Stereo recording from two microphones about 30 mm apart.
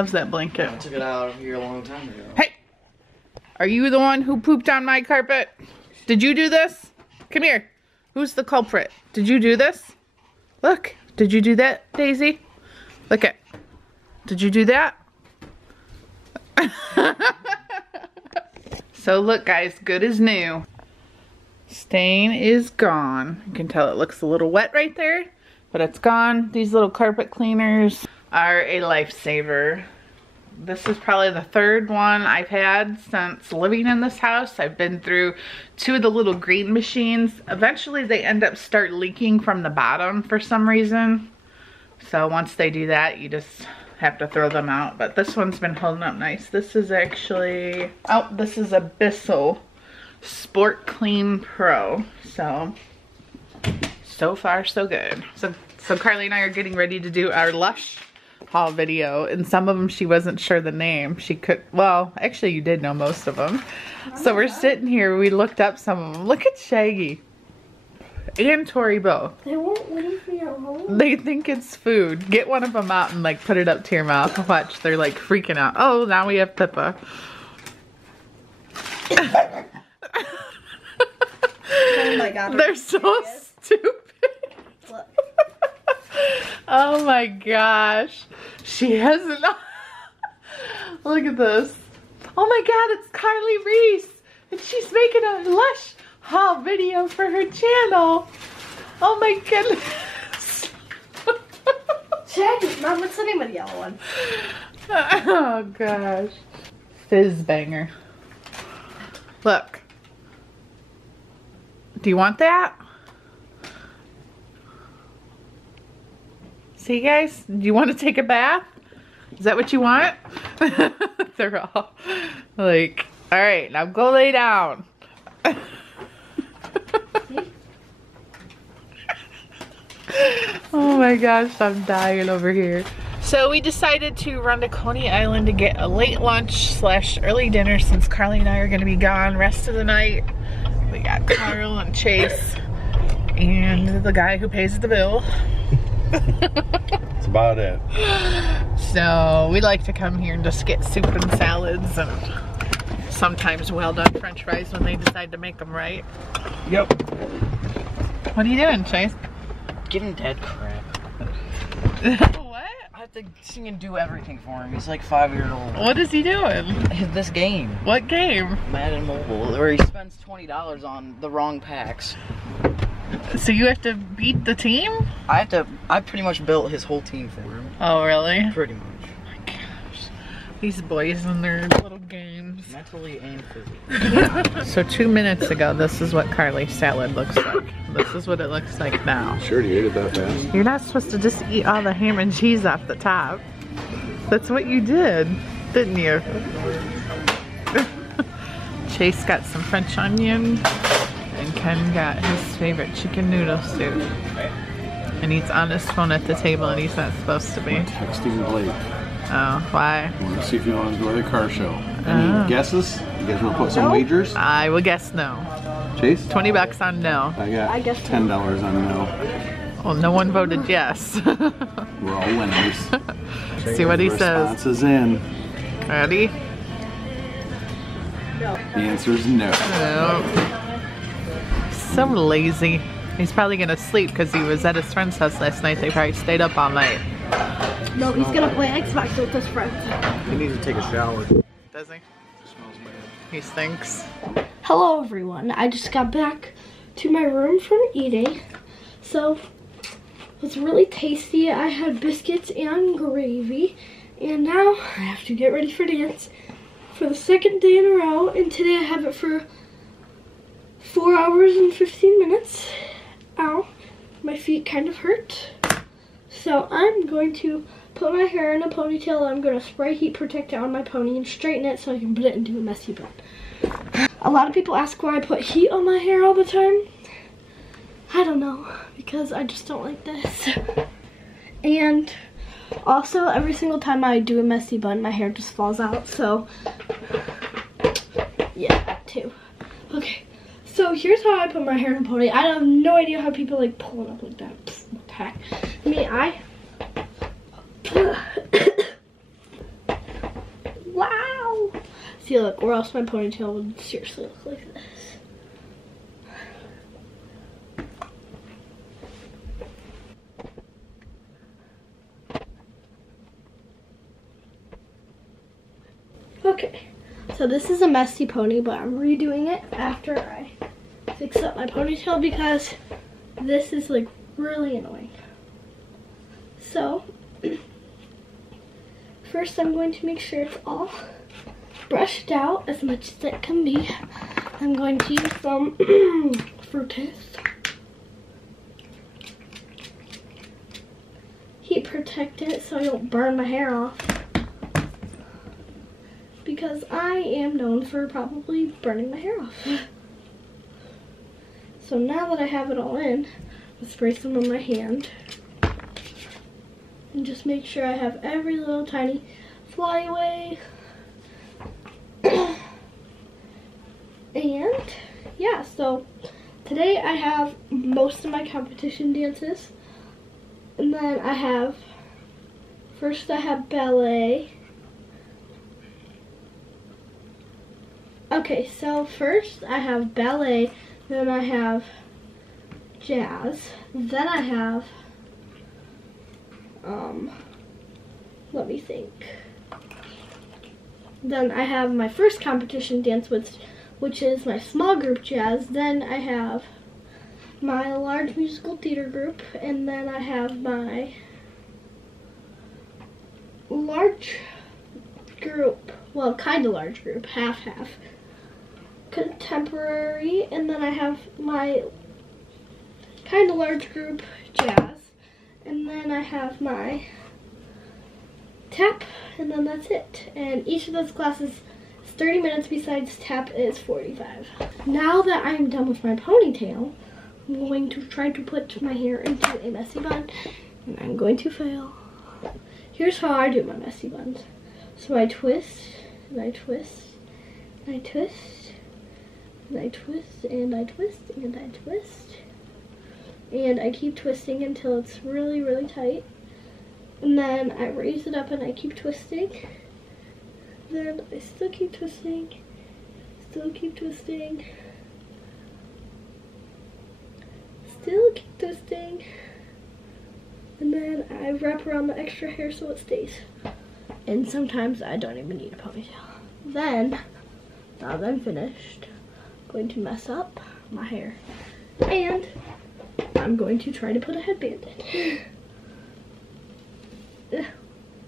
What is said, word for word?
Loves that blanket. I took it out of here a long time ago. Hey! Are you the one who pooped on my carpet? Did you do this? Come here. Who's the culprit? Did you do this? Look. Did you do that, Daisy? Look at. Did you do that? So look, guys. Good as new. Stain is gone. You can tell it looks a little wet right there, but it's gone. These little carpet cleaners are a lifesaver. This is probably the third one I've had since living in this house. I've been through two of the little green machines. Eventually they end up start leaking from the bottom for some reason. So once they do that, you just have to throw them out. But this one's been holding up nice. This is actually, oh, this is a Bissell Sport Clean Pro. So, so far so good. So, so Carly and I are getting ready to do our Lush haul video, and some of them she wasn't sure the name. She could, well, actually you did know most of them. So we're sitting here, we looked up some of them. Look at Shaggy and Tori both. They won't leave me alone. They think it's food. Get one of them out and like put it up to your mouth. Watch, they're like freaking out. Oh, now we have Pippa. Oh my god. They're so serious? Stupid. What? Oh my gosh. She hasn't. Look at this. Oh my god, it's Carly Reese. And she's making a Lush haul video for her channel. Oh my goodness. Shaggy, Mom, what's the name of the yellow one? Oh gosh. Fizz banger. Look. Do you want that? See, guys? Do you want to take a bath? Is that what you want? They're all like, all right, now go lay down. Oh my gosh, I'm dying over here. So we decided to run to Coney Island to get a late lunch slash early dinner since Carly and I are going to be gone rest of the night. We got Carl and Chase and the guy who pays the bill. That's about it. So we like to come here and just get soup and salads and sometimes well done french fries when they decide to make them right. Yep. What are you doing, Chase? Giving Dad crap. What? I have to sing and do everything for him. He's like five years old. What is he doing? This game. What game? Madden Mobile, where he spends twenty dollars on the wrong packs. So you have to beat the team? I have to, I pretty much built his whole team for him. Oh, really? Pretty much. Oh my gosh. These boys and their little games. Mentally and physically. So two minutes ago, this is what Carly's salad looks like. This is what it looks like now. Sure, you ate it that fast? You're not supposed to just eat all the ham and cheese off the top. That's what you did, didn't you? Chase got some French onion. And Ken got his favorite chicken noodle soup. And he's on his phone at the table and he's not supposed to be. I'm texting Blake. Oh, why? I want to see if you want to go to the car show. Any oh. guesses? You guys want to put some no. wagers? I will guess no. Chase? twenty bucks on no. I got I guess ten dollars on no. Well, no one voted yes. We're all winners. See what he the says. Response is in. Ready? No. The answer is no. No. So lazy. He's probably gonna sleep because he was at his friend's house last night. They probably stayed up all night. No, he's gonna play Xbox with his friends. He needs to take a shower. Does he? It smells bad. He stinks. Hello everyone. I just got back to my room from eating. So it was really tasty. I had biscuits and gravy. And now I have to get ready for dance for the second day in a row. And today I have it for four hours and fifteen minutes. Ow, my feet kind of hurt. So I'm going to put my hair in a ponytail. I'm going to spray heat protectant on my pony and straighten it so I can put it into a messy bun. A lot of people ask why I put heat on my hair all the time. I don't know, because I just don't like this. And also, every single time I do a messy bun, my hair just falls out. So, yeah, that too. Okay, so here's how I put my hair in a pony. I have no idea how people like pull it up like that. Pfft, what the heck? I mean, I... Wow! See, look, or else my ponytail would seriously look like this. Okay, so this is a messy pony, but I'm redoing it after I fix up my ponytail because this is like really annoying. So, first I'm going to make sure it's all brushed out as much as it can be. I'm going to use some Fructis heat protectant so I don't burn my hair off. Because I am known for probably burning my hair off. So now that I have it all in, I'll spray some on my hand. And just make sure I have every little tiny flyaway. And yeah, so today I have most of my competition dances. And then I have, first I have ballet. Okay, so first I have ballet, then I have jazz, then I have, um, let me think. Then I have my first competition dance, which, which is my small group jazz, then I have my large musical theater group, and then I have my large group, well, kind of large group, half-half. Contemporary, and then I have my kind of large group jazz, and then I have my tap, and then that's it. And each of those classes is thirty minutes, besides tap is forty-five. Now that I'm done with my ponytail, I'm going to try to put my hair into a messy bun, and I'm going to fail. Here's how I do my messy buns. So I twist, and I twist, and I twist, and I twist, and I twist, and I twist. And I keep twisting until it's really, really tight. And then I raise it up and I keep twisting. Then I still keep twisting, still keep twisting, still keep twisting. And then I wrap around the extra hair so it stays. And sometimes I don't even need a ponytail. Then, now that I'm finished, going to mess up my hair, and I'm going to try to put a headband in.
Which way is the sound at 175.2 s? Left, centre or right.
Centre.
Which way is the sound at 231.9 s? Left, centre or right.
Centre.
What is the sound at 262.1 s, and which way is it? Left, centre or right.
A woman's voice, centre.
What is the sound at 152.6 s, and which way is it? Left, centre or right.
Vehicle, centre.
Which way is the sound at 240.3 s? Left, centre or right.
Left.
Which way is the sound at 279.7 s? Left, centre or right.
Centre.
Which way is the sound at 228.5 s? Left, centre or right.
Centre.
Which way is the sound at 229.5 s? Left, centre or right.
Centre.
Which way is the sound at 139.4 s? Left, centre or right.
Centre.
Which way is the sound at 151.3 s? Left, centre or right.
Centre.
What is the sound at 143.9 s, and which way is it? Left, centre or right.
Speech, left.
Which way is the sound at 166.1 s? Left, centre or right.
Centre.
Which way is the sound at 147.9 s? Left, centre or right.
Centre.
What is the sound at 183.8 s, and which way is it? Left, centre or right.
Speech, centre.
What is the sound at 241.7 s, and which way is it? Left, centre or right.
Speech, centre.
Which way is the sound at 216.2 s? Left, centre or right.
Centre.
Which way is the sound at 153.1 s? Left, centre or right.
Centre.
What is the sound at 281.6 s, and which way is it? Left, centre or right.
Speech, right.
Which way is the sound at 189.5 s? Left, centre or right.
Centre.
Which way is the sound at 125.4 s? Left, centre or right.
Centre.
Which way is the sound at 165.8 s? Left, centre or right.
Left.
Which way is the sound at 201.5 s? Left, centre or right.
Centre.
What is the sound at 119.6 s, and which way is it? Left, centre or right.
Speech, centre.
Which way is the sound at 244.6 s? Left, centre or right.
Centre.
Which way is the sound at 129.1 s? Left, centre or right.
Centre.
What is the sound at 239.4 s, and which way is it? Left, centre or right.
Speech, left.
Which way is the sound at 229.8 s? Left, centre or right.
Centre.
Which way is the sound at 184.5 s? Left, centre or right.
Centre.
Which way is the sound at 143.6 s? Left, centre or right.
Centre.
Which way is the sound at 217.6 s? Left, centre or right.
Left.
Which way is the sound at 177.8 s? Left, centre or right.
Left.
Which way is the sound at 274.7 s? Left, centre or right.
Centre.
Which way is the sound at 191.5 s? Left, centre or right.
Left.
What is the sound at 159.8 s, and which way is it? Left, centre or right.
Speech, centre.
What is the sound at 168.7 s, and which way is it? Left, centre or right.
Speech, centre.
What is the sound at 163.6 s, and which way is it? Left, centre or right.
Speech, centre.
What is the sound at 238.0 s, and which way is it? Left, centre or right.
A woman's voice, left.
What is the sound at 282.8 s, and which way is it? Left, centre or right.
A woman's voice, left.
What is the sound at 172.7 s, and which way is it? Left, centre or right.
Power windows, centre.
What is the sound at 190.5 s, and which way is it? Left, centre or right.
Speech, left.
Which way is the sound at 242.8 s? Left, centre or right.
Centre.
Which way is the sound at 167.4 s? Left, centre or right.
Centre.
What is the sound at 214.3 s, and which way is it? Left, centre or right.
Speech, centre.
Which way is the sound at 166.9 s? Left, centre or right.
Centre.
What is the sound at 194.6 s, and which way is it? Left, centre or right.
Speech, left.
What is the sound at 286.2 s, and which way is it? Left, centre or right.
Speech, centre.